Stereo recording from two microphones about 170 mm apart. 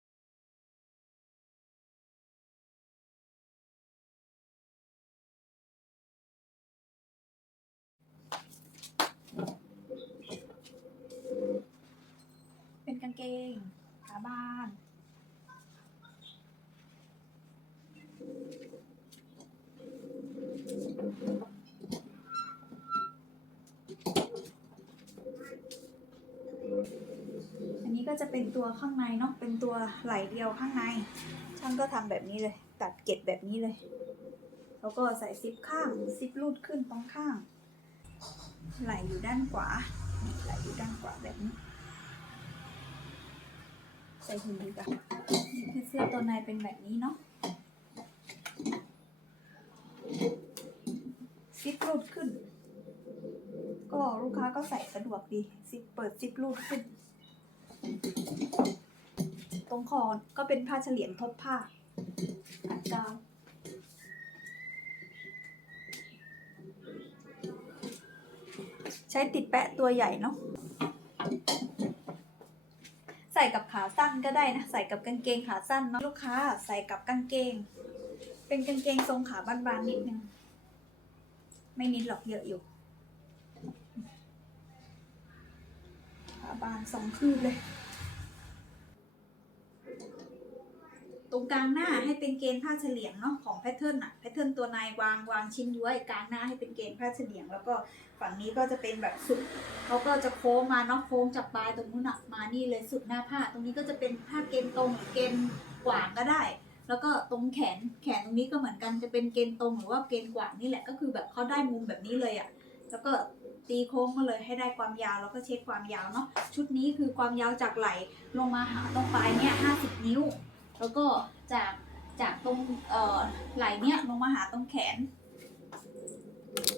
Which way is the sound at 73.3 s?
Centre (ahead or behind).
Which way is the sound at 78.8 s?
15° right (ahead or behind).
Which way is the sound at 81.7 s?
15° right (ahead or behind).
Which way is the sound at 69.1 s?
15° right (ahead or behind).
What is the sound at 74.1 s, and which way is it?
A woman's voice, centre (ahead or behind).